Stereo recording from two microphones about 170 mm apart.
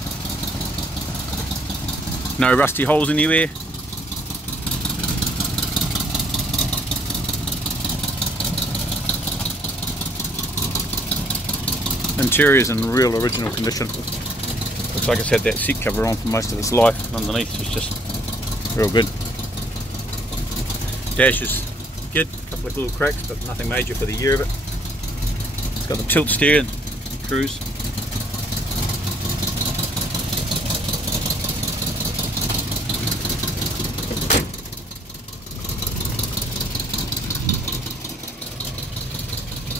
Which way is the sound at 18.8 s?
15° left (ahead or behind).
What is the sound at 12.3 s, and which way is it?
Speech, 15° left (ahead or behind).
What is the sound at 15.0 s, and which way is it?
Speech, 5° left (ahead or behind).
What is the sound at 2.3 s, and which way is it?
Speech, 5° left (ahead or behind).